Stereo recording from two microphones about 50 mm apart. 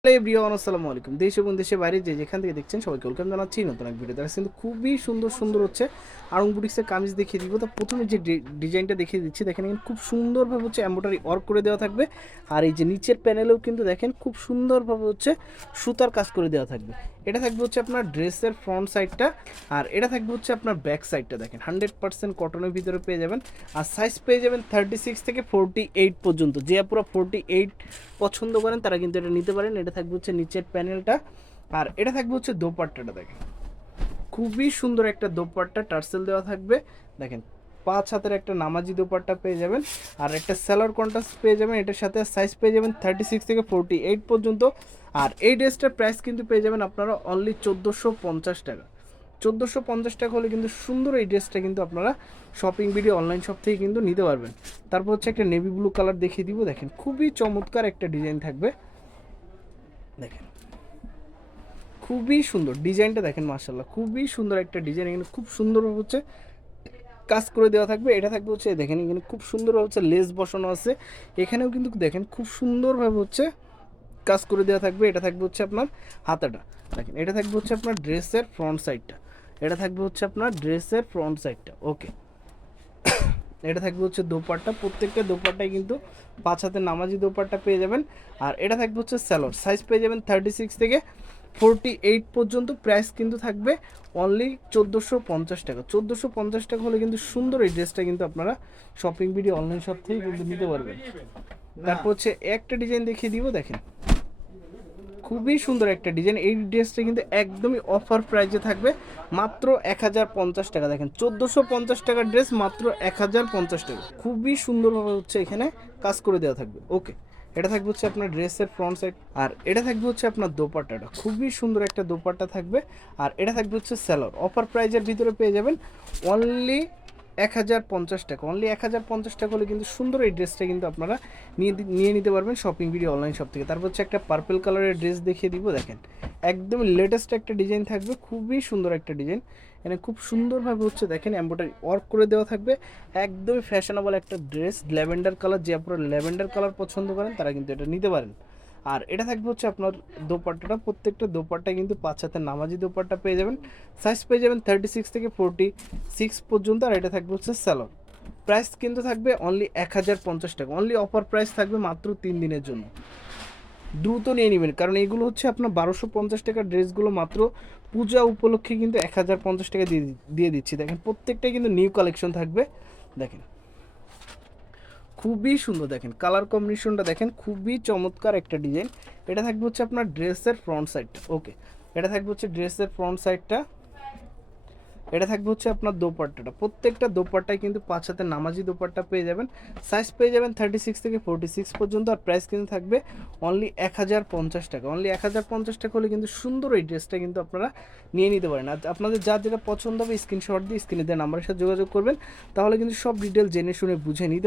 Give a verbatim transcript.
Everyone আসসালামু আলাইকুম। দেশ এবং দেশের বাইরে যে যেখান থেকে দেখছেন সবাইকে ওয়েলকাম জানাচ্ছি নতুন এক ভিডিও। তারা কিন্তু খুবই সুন্দর সুন্দর হচ্ছে আড়ং বুটিক্সের কামিজ দেখিয়ে দিব। তো প্রথমে যে ডিজাইনটা দেখিয়ে দিচ্ছি দেখেন, খুব সুন্দরভাবে হচ্ছে এমব্রয়ডারি ওয়ার্ক করে দেওয়া থাকবে। আর এই যে নিচের প্যানেলেও কিন্তু দেখেন খুব সুন্দরভাবে হচ্ছে সুতার কাজ করে দেওয়া থাকবে। এটা থাকবে হচ্ছে আপনার ড্রেসের ফ্রন্ট সাইডটা, আর এটা থাকবে হচ্ছে আপনার ব্যাক সাইডটা। দেখেন হান্ড্রেড পার্সেন্ট কটনের ভিতরে পেয়ে যাবেন। আর সাইজ পেয়ে যাবেন থার্টি সিক্স থেকে ফোরটি এইট পর্যন্ত। যে পুরো ফোরটি এইট পছন্দ করেন তারা কিন্তু এটা নিতে পারেন। এটা থাকবে হচ্ছে নিচের প্যানেলটা, আর এটা থাকবে হচ্ছে দোপাট্টাটা। দেখেন খুবই সুন্দর একটা দোপাট্টা টার্সেল দেওয়া থাকবে। দেখেন পাঁচ হাতের একটা নামাজি দোপাট্টা পেয়ে যাবেন, আর একটা সেলার কন্ট্রাস্ট পেয়ে যাবেন। এটার সাথে সাইজ পেয়ে যাবেন থার্টি সিক্স থেকে ফোরটি এইট পর্যন্ত। আর এই ড্রেসটার প্রাইস কিন্তু পেয়ে যাবেন আপনারা অনলি চোদ্দোশো পঞ্চাশ টাকা। চোদ্দোশো পঞ্চাশ টাকা হলে কিন্তু সুন্দর এই ড্রেসটা কিন্তু আপনারা শপিং ভিডিও অনলাইন শপ থেকে কিন্তু নিতে পারবেন। তারপর হচ্ছে একটা নেভি ব্লু কালার দেখিয়ে দিব। দেখেন খুবই চমৎকার একটা ডিজাইন থাকবে। দেখেন খুবই সুন্দর ডিজাইনটা, দেখেন মাশাআল্লাহ খুবই সুন্দর একটা ডিজাইন। এখানে খুব সুন্দরভাবে হচ্ছে কাজ করে দেওয়া থাকবে। এটা থাকবে হচ্ছে দেখেন এখানে খুব সুন্দরভাবে হচ্ছে লেস বসানো আছে। এখানেও কিন্তু দেখেন খুব সুন্দরভাবে হচ্ছে কাজ করে দেওয়া থাকবে। এটা থাকবে হচ্ছে আপনার হাতাটা। দেখেন এটা থাকবে হচ্ছে আপনার ড্রেসের ফ্রন্ট সাইডটা। এটা থাকবে হচ্ছে আপনার ড্রেসের ফ্রন্ট সাইডটা। ওকে, এটা থাকবে হচ্ছে দোপাট্টা। প্রত্যেকটা দোপাট্টায় কিন্তু পাঁচ হাতের নামাজি দোপাট্টা পেয়ে যাবেন। আর এটা থাকবে হচ্ছে স্যালোর। সাইজ পেয়ে যাবেন থার্টি সিক্স থেকে ফোরটি এইট পর্যন্ত। প্রাইস কিন্তু থাকবে অনলি চোদ্দোশো পঞ্চাশ টাকা। চোদ্দোশো পঞ্চাশ টাকা হলে কিন্তু সুন্দর এই ড্রেসটা কিন্তু আপনারা শপিং ভিডিও অনলাইন শপ থেকে কিন্তু নিতে পারবেন। তারপর হচ্ছে একটা ডিজাইন দেখিয়ে দিব। দেখেন খুবই সুন্দর একটা ডিজাইন। এই ড্রেসটা কিন্তু একদমই অফার প্রাইসে থাকবে, মাত্র এক হাজার পঞ্চাশ টাকা। দেখেন চোদ্দোশো পঞ্চাশ টাকার ড্রেস মাত্র এক হাজার পঞ্চাশ টাকা। খুবই সুন্দরভাবে হচ্ছে এখানে কাজ করে দেওয়া থাকবে। ওকে, এটা থাকবে হচ্ছে আপনার ড্রেসের ফ্রন্ট সাইড, আর এটা থাকবে হচ্ছে আপনার দোপাট্টাটা। খুবই সুন্দর একটা দোপাট্টা থাকবে। আর এটা থাকবে হচ্ছে স্যালোর। অফার প্রাইজের ভিতরে পেয়ে যাবেন অনলি এক হাজার পঞ্চাশ টাকা। অনলি এক হাজার পঞ্চাশ টাকা হলে কিন্তু সুন্দর এই ড্রেসটা কিন্তু আপনারা নিয়ে নিয়ে নিতে পারবেন শপিং ভিডিও অনলাইন শপ থেকে। তারপর হচ্ছে একটা পার্পল কালারের ড্রেস দেখিয়ে দিব। দেখেন একদম লেটেস্ট একটা ডিজাইন থাকবে, খুবই সুন্দর একটা ডিজাইন। এখানে খুব সুন্দরভাবে হচ্ছে দেখেন এমব্রয়ডারি ওয়ার্ক করে দেওয়া থাকবে। একদমই ফ্যাশনেবল একটা ড্রেস, ল্যাভেন্ডার কালার। যে আপনারা ল্যাভেন্ডার কালার পছন্দ করেন তারা কিন্তু এটা নিতে পারেন। আর এটা থাকবে হচ্ছে আপনার দোপাট্টাটা। প্রত্যেকটা দোপাট্টায় কিন্তু পাঁচ হাতের নামাজি দোপাট্টা পেয়ে যাবেন। সাইজ পেয়ে যাবেন থার্টি সিক্স থেকে ফোরটি সিক্স পর্যন্ত। আর এটা থাকবে হচ্ছে স্যালোর। প্রাইস কিন্তু থাকবে অনলি এক হাজার পঞ্চাশ টাকা। অনলি অফার প্রাইস থাকবে মাত্র তিন দিনের জন্য। দ্রুত নিয়ে নেবেন, কারণ এইগুলো হচ্ছে আপনার বারোশো পঞ্চাশ টাকার ড্রেসগুলো মাত্র পূজা উপলক্ষে কিন্তু এক হাজার পঞ্চাশ টাকা দিয়ে দিয়ে দিচ্ছি। দেখেন প্রত্যেকটাই কিন্তু নিউ কালেকশন থাকবে। দেখেন খুবই সুন্দর, দেখেন কালার কম্বিনেশনটা দেখেন খুবই চমৎকার একটা ডিজাইন। এটা থাকবে হচ্ছে আপনার ড্রেসের ফ্রন্ট সাইডটা। ওকে, এটা থাকবে হচ্ছে ড্রেসের ফ্রন্ট সাইডটা। এটা থাকবে হচ্ছে আপনার দোপাট্টাটা। প্রত্যেকটা দোপাট্টায় কিন্তু পাঁচ হাতের নামাজি দোপাট্টা পেয়ে যাবেন। সাইজ পেয়ে যাবেন থার্টি সিক্স থেকে ফোরটি সিক্স পর্যন্ত। আর প্রাইস কিন্তু থাকবে অনলি এক হাজার পঞ্চাশ টাকা। অনলি এক হাজার পঞ্চাশ টাকা হলে কিন্তু সুন্দর এই ড্রেসটা কিন্তু আপনারা নিয়ে নিতে পারেন। আর আপনাদের যা যেটা পছন্দ হবে স্ক্রিনশট দিয়ে স্ক্রিনে দেওয়া নাম্বারের সাথে যোগাযোগ করবেন, তাহলে কিন্তু সব ডিটেল জেনে শুনে বুঝে নিতে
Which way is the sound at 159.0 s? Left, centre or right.
Left.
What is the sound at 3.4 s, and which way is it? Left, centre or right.
Speech, left.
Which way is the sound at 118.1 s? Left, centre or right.
Left.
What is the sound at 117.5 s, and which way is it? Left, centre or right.
Speech, left.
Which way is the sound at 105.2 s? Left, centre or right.
Left.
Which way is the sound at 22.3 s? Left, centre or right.
Left.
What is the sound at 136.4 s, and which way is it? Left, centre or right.
Speech, left.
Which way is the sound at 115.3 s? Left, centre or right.
Left.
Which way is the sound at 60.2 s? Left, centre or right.
Left.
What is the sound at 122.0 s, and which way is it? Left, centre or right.
Speech, left.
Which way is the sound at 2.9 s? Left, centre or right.
Left.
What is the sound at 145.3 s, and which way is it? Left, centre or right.
Speech, left.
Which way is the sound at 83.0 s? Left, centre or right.
Left.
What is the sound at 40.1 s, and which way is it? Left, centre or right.
Speech, left.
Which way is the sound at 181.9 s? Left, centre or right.
Left.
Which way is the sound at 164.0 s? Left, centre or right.
Left.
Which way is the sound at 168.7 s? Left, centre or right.
Left.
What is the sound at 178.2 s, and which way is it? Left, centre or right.
Speech, left.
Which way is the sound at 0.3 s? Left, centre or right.
Left.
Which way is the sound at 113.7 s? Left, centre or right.
Left.